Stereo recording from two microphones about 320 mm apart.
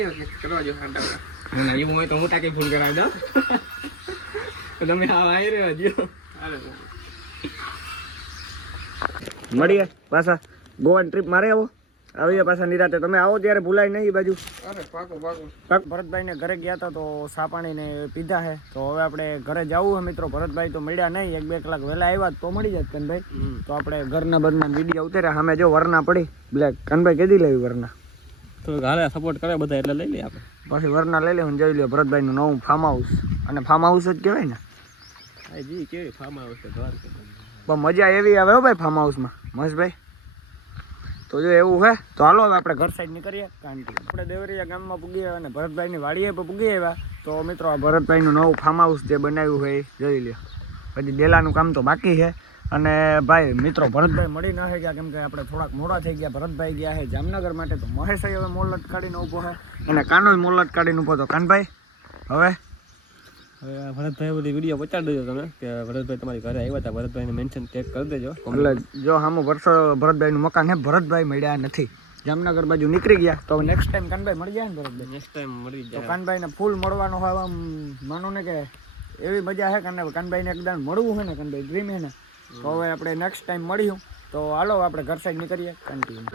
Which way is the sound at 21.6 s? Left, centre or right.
Centre.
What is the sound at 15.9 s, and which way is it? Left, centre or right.
Speech, centre.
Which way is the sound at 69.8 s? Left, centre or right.
Right.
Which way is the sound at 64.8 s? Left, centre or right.
Centre.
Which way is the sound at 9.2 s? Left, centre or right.
Centre.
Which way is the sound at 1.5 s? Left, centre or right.
Left.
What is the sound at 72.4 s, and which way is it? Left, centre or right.
Speech, right.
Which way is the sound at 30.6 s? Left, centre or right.
Right.